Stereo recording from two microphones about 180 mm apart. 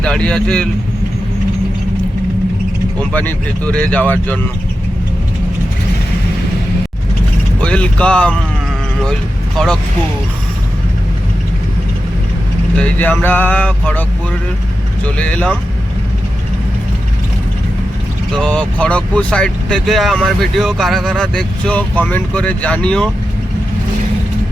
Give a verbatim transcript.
দাঁড়িয়ে আছে কোম্পানির ভেতরে যাওয়ার জন্য। ওয়েলকাম খড়গপুর। এই যে আমরা খড়গপুর চলে এলাম। তো খড়গপুর সাইড থেকে আমার ভিডিও কারা কারা দেখছো কমেন্ট করে জানিও।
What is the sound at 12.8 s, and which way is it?
Speech, 10° left (ahead or behind).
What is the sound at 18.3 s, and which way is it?
Speech, 5° left (ahead or behind).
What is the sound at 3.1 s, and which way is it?
Speech, 10° left (ahead or behind).